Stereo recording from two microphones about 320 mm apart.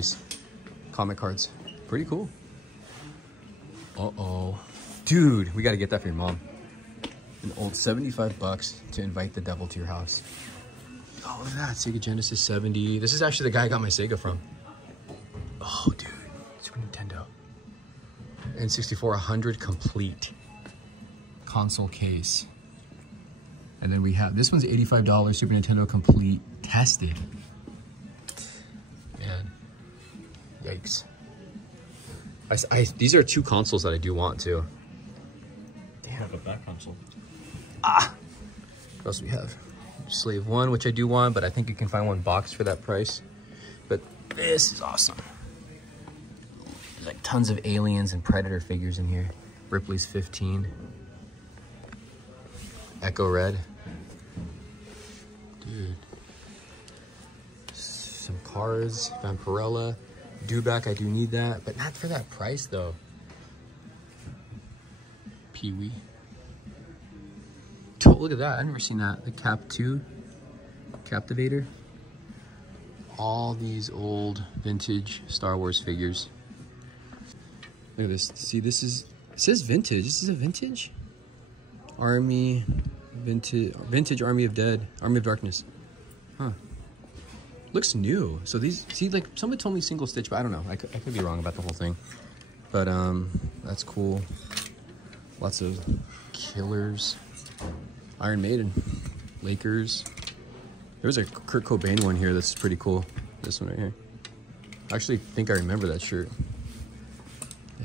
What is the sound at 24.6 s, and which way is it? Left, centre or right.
Speech, right.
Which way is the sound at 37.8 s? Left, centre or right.
Centre.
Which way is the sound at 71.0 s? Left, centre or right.
Centre.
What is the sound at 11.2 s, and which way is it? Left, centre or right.
Speech, centre.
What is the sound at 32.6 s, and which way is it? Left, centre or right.
Speech, right.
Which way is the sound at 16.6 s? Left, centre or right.
Centre.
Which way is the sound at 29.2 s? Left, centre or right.
Centre.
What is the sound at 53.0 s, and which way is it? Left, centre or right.
Speech, centre.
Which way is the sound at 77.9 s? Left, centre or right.
Right.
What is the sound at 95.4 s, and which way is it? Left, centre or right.
Speech, right.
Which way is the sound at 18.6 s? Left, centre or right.
Centre.